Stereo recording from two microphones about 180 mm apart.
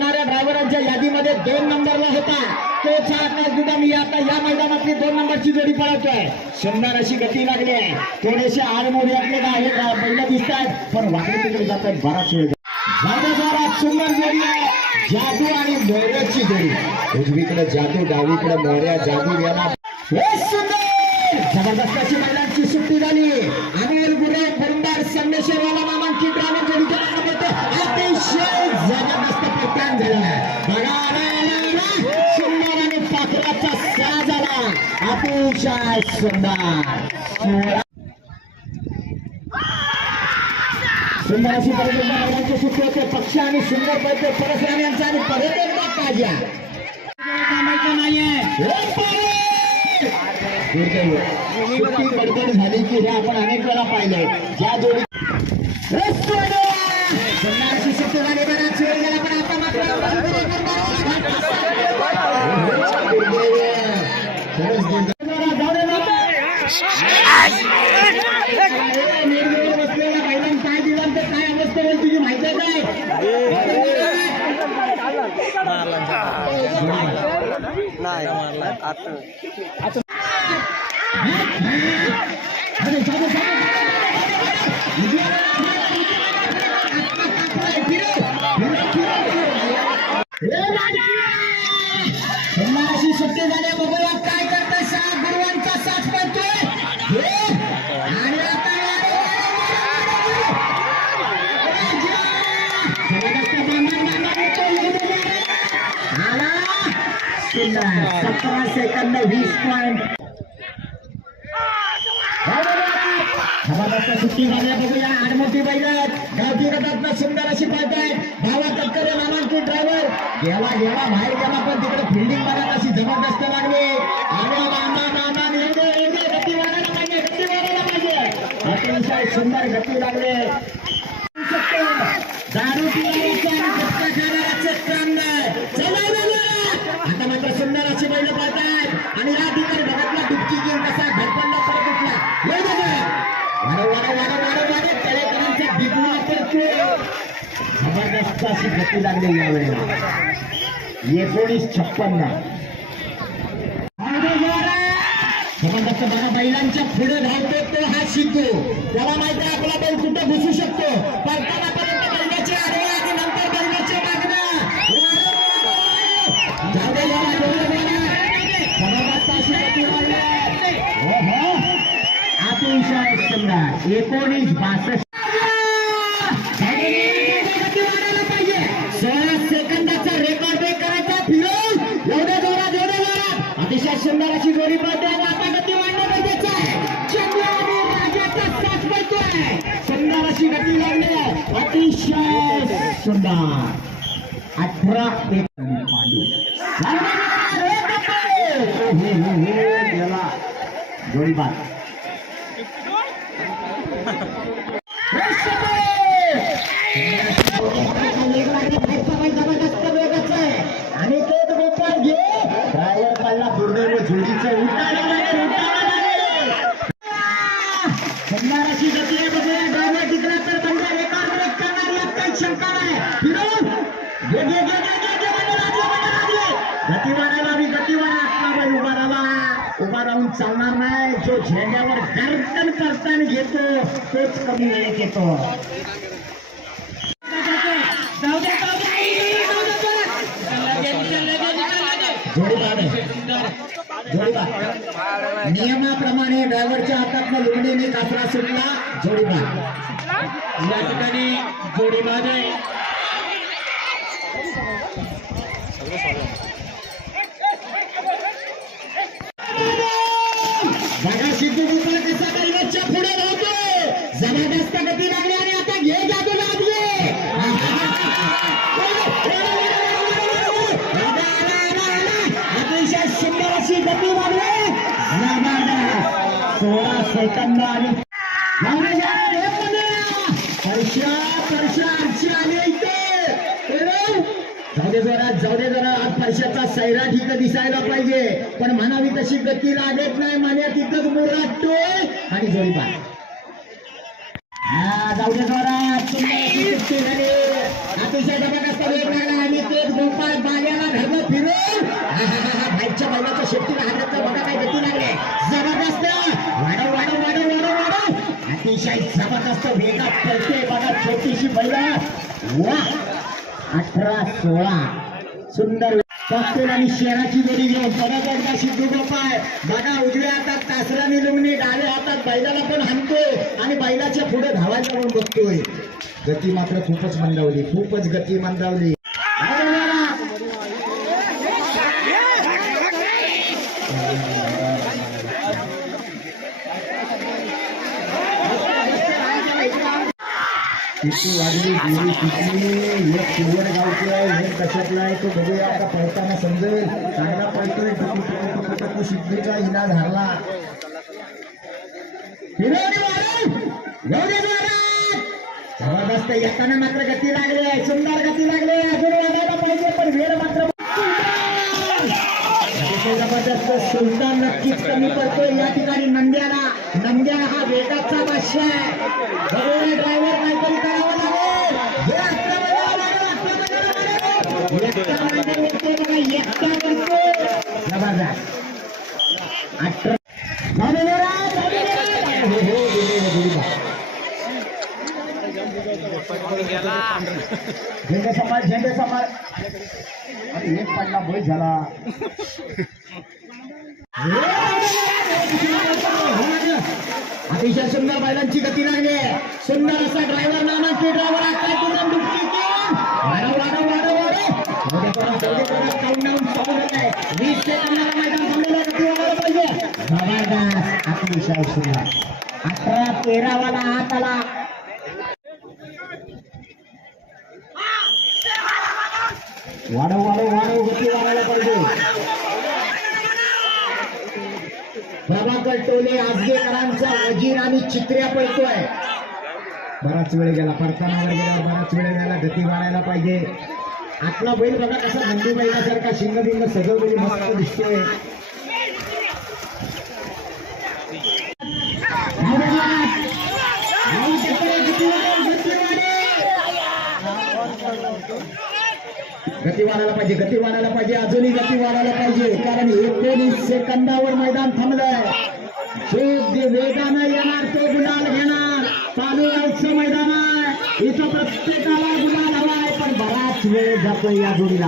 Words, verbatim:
ड्रायव्हरांच्या यादीमध्ये दोन नंबरला होता तोच आकाश दुधामी आता या मैदानातली दोन नंबरची जोडी पळवतोय. सुंदर अशी गती लागली आहे. थोडेसे आडमोड यातले आहे बैल दिसत आहेत पण वाकडे तिकडे जात आहेत. बराच वेळ जोरात सुंदर जोडी आहे. जादू आणि मोर्याची जोडी. उजवीकडे जादू डावीकडे मोर्या. जादू याला जबरदस्त अशी बैलांची सुट्टी झाली. अनिल गुरे बंदार संदेशवाला मामांची ग्रामीण जोडीच्या अतिशय जबरदस्त प्रत्यान झाला. सुंदर आणि पाखराचा सा झाला. अतिशय सुंदर सुंदर अशी बैलांची सुट्टी होते. पक्ष आणि सुंदर पैसे परशुराम यांचा आणि परत एकदा ताज्या सुट्टी गडबड झाली की हे आपण अनेक वेळा पाहिलंय. ज्या जोडी सुंदर सुट्टी झाली. बराच वेळ गेला पण आता मात्र बसलेल्या बैलांना काय दिलं तर काय अवस्था होईल तुझी माहिती आहे अशी सुट्टी झाली. बघूया काय करताय. सहा गुरुवांचा साथ पडतोय आणि आता सतरा सेकंद वीस पॉइंट जबरदस्त सुट्टी झाली. बघूया आडमोठी बैल गावठी गटात सुंदर अशी पळतायत. भावा तटकरे नामांकित ड्रायव्हर गेला गेला बाहेर गेला पण तिकडे फिल्डिंग बघा अशी जबरदस्त लागली. गती वाढायला पाहिजे गती वाढायला पाहिजे. अतिशय सुंदर गती लागले. दारू पिणाऱ्याचे काम नाही. आता मात्र सुंदर अशी बैल पळतायत आणि या ठिकाणी बघतला डुबकी घेऊन कसा घरपंडा परत उठला. वारे वारे वारे वारे वारे तळेकरांच्या बिगुला पडतोय. जबरदस्त अशी गती लागली यावेळेला. एकोणीस छप्पन्न जबरदस्त बघा बैलांच्या पुढे धावतो तो हा शिकतो. त्याला माहिती आहे आपला बैल कुठं घुसू शकतो. पळताना पर्यंत बैलाची आडवे आणि नंतर बैलाचे मागणं. अतिशय सुंदर. एकोणीस बासष्ट पाहिजे. सोळा सेकंदाचा रेकॉर्ड ब्रेक करायचा. फिरोज एवढ्या जोरात एवढ्या जोरात अतिशय सुंदर अशी जोडी पडते आणि आता गती वाढणं गरजेचं आहे. चंद्र आणि राजाचा साथ पडतोय. सुंदर अशी गती लागली आहे. अतिशय सुंदर. अठरा एक जोडी बाद. जबरदस्त वेगाच आहे आणि तो गोपाळ घे ड्रायव्हर पाहिला दुर्दैव जोडीचं सुंदर अशी गती आहे. बघूया ड्रायव्हर टिकला तर म्हणजे रेकॉर्ड ब्रेक करणार यात काही शंका नाही. फिरून घे घे घे गती वाढायला हवी. गती वाढा. आपला बैल उभा राहा. उभा राहून चालणार नाही. जो झेंड्यावर गर्दन करताना घेतो तोच कमी वेळेत येतो. नियमाप्रमाणे ड्रायव्हरच्या हातातनं लुगडीने कापडा सुटला. जोडीबाद या ठिकाणी जोडीबाद आहे. बघा सिद्धू गोपाळ कसा कलवतच्या पुढे धावतो. जबरदस्त गती लागली आणि आता घे जादू लागले. अतिशय सुंदर अशी गती लागली. सोळा सेकंद आणि वर्षा वर्षा अर्ची आली इथे. जाऊ दे जरा जाऊ दे जरा वर्षाचा सैराट इथं दिसायला पाहिजे, पण म्हणावी तशी गती लागत नाही. मान्यात इथंच मुराटतोय आणि जोडीबाद. हा जाऊ दे जरा अतिशय जबरदस्त वेग लागला आणि तेच गोपाळ बाल्याला घरनं फिरून बाईकच्या बैलाच्या शेपटीला हातात बघा काय गती लागले. जबरदस्त वाढव वाढव वाढव वाढव वाढव अतिशय जबरदस्त वेगात पळते बघा छोटीशी बैला. वा अठरा सोळा सुंदर पक्केल आणि शेराची जोडी घेऊन परत एकदा सिद्धू गोपाळ बघा उजव्या हातात कासराने लुंगणी, डाव्या हातात बैलाला पण हाणतोय आणि बैलाच्या पुढे धावायला म्हणून बघतोय. गती मात्र खूपच मंदावली, खूपच गती मंदावली. किती वाजली गोळी किती एक सिल्वर गावची आहे, एक कशातला आहे तो बघूया आता पळताना समजेल. चांगला पळतोय टकू टकू टकू टकू सिद्धूचा हिला धरला. जबरदस्त येताना मात्र गती लागली आहे, सुंदर गती लागली आहे. अजून वागायला पाहिजे पण वेळ मात्र जबरदस्त. सुलतान नक्कीच कमी पडतोय या ठिकाणी. नंद्याला नंद्या हा वेगाचा बादशाह आहे. बरोबर ड्रायव्हर काहीतरी करावं लागेल. हे अकरा एकटा करतो जबरदस्त. अठरा झेंडे समाज झेंडे समाज आणि एक पडला बोय झाला. अतिशय सुंदर बैलांची गती लागली. सुंदर असा ड्रायव्हर नामांकित ड्रायव्हर काय तुला दुःखी वाढव वाढव वाढव वाढव काउंटडाऊन चालू आहे. वीस सेकंदाला मैदान थांबलेलं गती वाढायला पाहिजे. जबरदस्त अतिशय सुंदर. अठरा तेरा वाला हात आला. वाढव वाढव वाढव गती वाढायला पाहिजे. प्रभाकर टोले आजगेकरांचा वजीर आणि चित्र्या पळतोय. बराच वेळ गेला परतानावर गेला, बराच वेळ गेला. गती वाढायला पाहिजे. आतला बैल बघा कसा नंदी बैलासारखा शिंगबिंग सजवलेली मस्त दिसतोय. गती वाढायला पाहिजे, गती वाढायला पाहिजे, अजूनही गती वाढायला पाहिजे. कारण एकोणीस सेकंदावर मैदान थांबलंय. जो वेगानं येणार तो गुलाल घेणार. पालुगावचं मैदान आहे, इथं प्रत्येकाला गुलाल हवा आहे पण बराच वेळ जातोय या जोडीला.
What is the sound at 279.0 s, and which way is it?
Music, 20° right (ahead or behind).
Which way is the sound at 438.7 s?
45° right (ahead or behind).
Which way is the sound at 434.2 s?
70° right (ahead or behind).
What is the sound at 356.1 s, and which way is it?
A man's voice, 70° right (ahead or behind).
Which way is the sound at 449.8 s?
65° right (ahead or behind).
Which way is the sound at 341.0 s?
30° right (ahead or behind).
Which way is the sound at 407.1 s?
40° right (ahead or behind).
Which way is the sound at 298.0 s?
60° right (ahead or behind).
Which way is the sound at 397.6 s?
60° right (ahead or behind).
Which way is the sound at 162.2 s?
55° right (ahead or behind).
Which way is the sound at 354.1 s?
70° right (ahead or behind).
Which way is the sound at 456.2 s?
60° right (ahead or behind).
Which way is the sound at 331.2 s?
45° right (ahead or behind).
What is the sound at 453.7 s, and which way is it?
A man's voice, 60° right (ahead or behind).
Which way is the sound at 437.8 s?
65° right (ahead or behind).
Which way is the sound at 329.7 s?
10° right (ahead or behind).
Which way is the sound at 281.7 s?
65° right (ahead or behind).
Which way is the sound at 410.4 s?
70° right (ahead or behind).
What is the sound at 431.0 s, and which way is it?
Speech, 35° right (ahead or behind).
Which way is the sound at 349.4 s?
60° right (ahead or behind).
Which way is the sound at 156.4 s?
65° right (ahead or behind).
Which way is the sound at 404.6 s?
25° right (ahead or behind).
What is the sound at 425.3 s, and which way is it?
A man's voice, 60° right (ahead or behind).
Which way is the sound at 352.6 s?
65° right (ahead or behind).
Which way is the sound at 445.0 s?
35° right (ahead or behind).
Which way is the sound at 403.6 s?
65° right (ahead or behind).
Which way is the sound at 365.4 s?
60° right (ahead or behind).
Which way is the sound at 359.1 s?
50° right (ahead or behind).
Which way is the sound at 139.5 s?
60° right (ahead or behind).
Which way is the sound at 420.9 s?
65° right (ahead or behind).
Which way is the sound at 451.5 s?
35° right (ahead or behind).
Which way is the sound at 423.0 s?
55° right (ahead or behind).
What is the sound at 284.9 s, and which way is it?
A man's voice, 60° right (ahead or behind).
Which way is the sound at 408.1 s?
55° right (ahead or behind).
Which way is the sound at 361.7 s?
35° right (ahead or behind).